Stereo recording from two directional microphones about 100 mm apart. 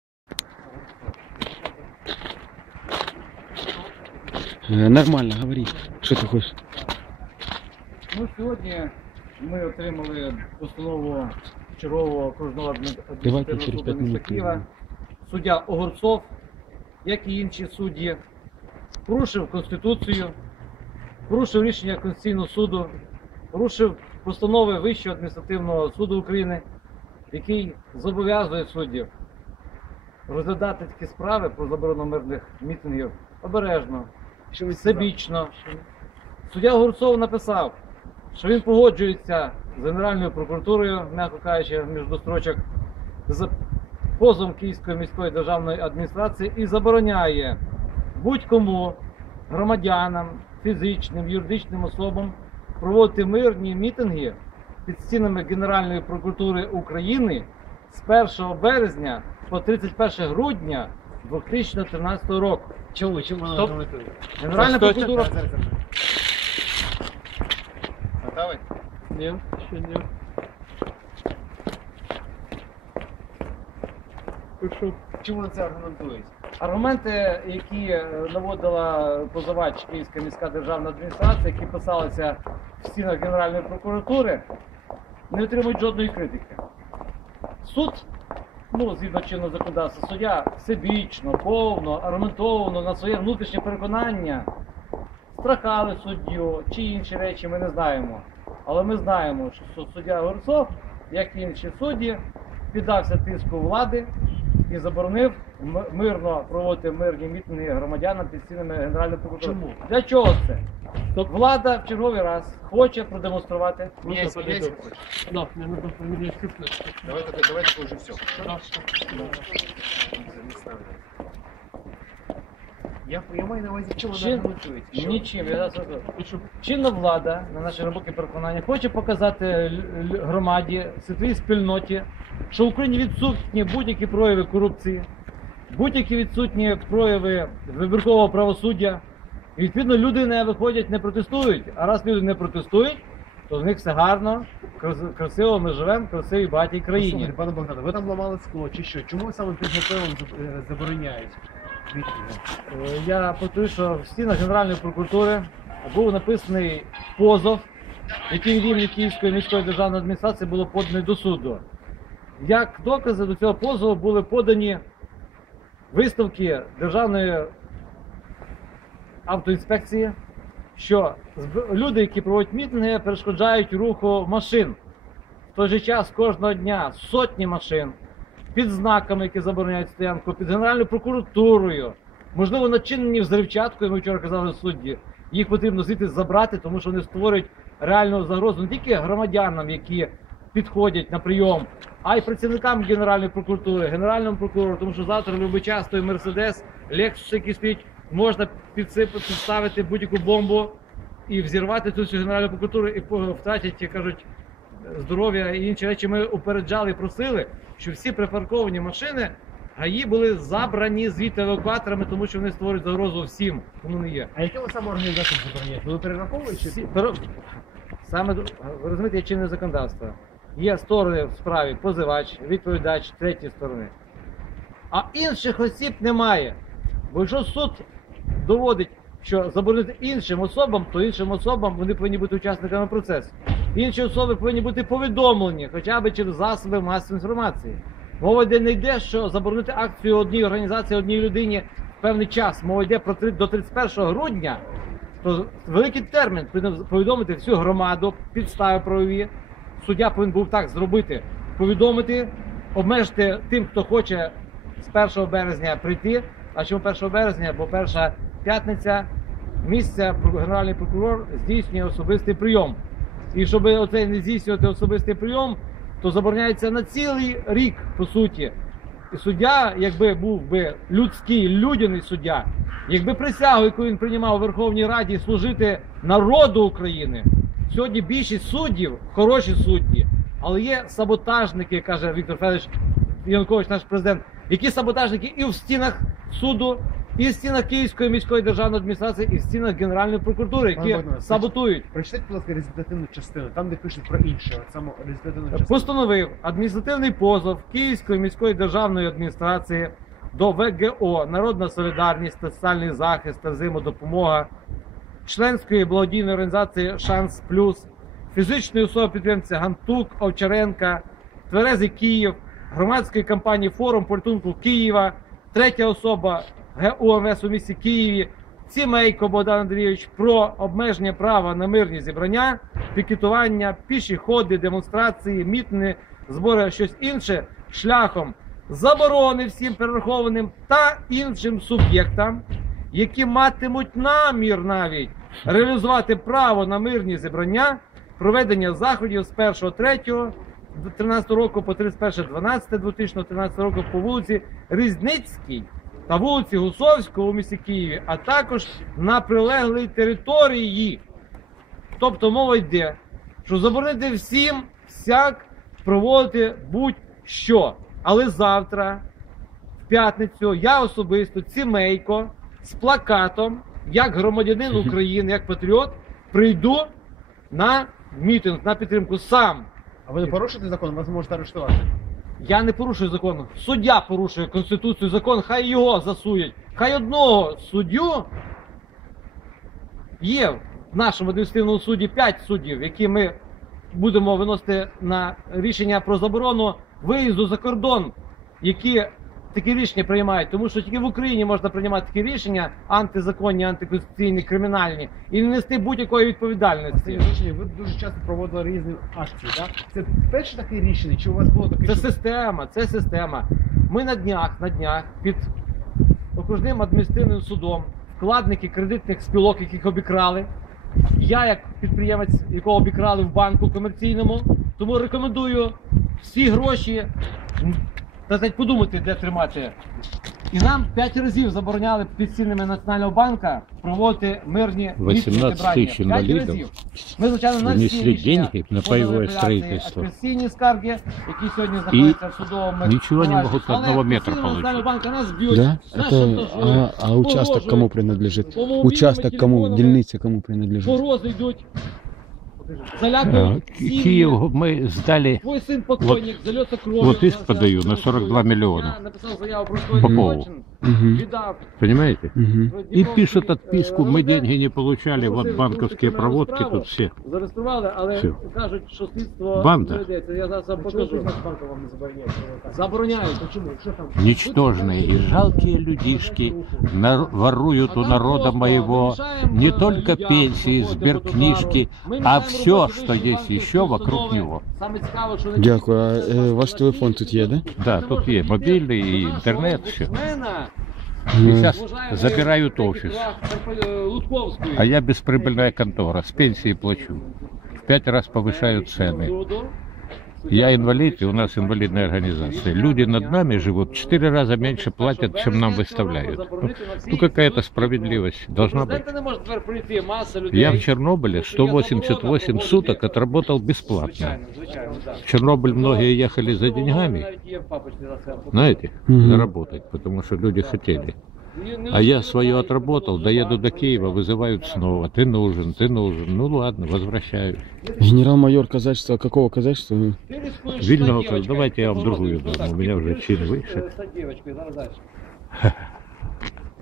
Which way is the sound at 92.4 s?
50° left (ahead or behind).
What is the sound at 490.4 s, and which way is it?
Speech, 45° left (ahead or behind).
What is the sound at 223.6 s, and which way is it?
Speech, 30° left (ahead or behind).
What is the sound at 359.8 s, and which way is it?
A man's voice, 45° left (ahead or behind).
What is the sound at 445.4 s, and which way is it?
A man's voice, 60° left (ahead or behind).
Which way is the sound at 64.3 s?
45° left (ahead or behind).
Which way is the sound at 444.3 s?
15° left (ahead or behind).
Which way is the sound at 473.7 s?
50° left (ahead or behind).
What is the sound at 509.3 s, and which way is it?
A man's voice, 40° left (ahead or behind).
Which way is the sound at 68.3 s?
45° left (ahead or behind).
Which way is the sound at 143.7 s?
40° left (ahead or behind).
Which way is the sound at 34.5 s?
50° left (ahead or behind).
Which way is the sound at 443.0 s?
65° left (ahead or behind).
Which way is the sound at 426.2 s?
60° right (ahead or behind).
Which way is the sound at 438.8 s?
30° right (ahead or behind).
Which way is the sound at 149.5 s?
80° left.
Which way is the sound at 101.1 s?
55° left (ahead or behind).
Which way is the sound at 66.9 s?
60° left (ahead or behind).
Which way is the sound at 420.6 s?
40° left (ahead or behind).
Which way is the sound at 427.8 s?
55° right (ahead or behind).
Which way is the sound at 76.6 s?
35° left (ahead or behind).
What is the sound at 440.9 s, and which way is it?
A man's voice, 60° left (ahead or behind).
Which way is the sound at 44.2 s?
60° left (ahead or behind).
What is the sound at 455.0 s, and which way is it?
Speech, 40° left (ahead or behind).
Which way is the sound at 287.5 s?
45° left (ahead or behind).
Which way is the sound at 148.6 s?
65° left (ahead or behind).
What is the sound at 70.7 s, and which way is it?
Walk, 15° right (ahead or behind).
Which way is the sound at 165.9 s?
50° left (ahead or behind).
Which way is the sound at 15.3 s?
40° left (ahead or behind).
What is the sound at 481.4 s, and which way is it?
Speech, 35° left (ahead or behind).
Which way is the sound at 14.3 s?
50° left (ahead or behind).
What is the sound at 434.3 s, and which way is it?
A man's voice, 70° left (ahead or behind).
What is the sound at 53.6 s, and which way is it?
A man's voice, 65° left (ahead or behind).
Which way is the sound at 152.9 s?
50° left (ahead or behind).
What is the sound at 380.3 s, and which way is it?
A man's voice, 50° left (ahead or behind).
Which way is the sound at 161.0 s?
60° left (ahead or behind).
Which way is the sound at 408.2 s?
40° left (ahead or behind).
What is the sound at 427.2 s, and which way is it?
Speech, 25° left (ahead or behind).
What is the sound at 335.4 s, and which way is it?
Speech, 40° left (ahead or behind).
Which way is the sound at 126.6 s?
45° left (ahead or behind).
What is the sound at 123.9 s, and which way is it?
Speech, 75° left (ahead or behind).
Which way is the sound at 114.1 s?
70° left (ahead or behind).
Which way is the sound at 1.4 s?
20° left (ahead or behind).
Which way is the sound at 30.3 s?
40° left (ahead or behind).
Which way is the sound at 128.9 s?
40° left (ahead or behind).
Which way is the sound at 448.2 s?
35° left (ahead or behind).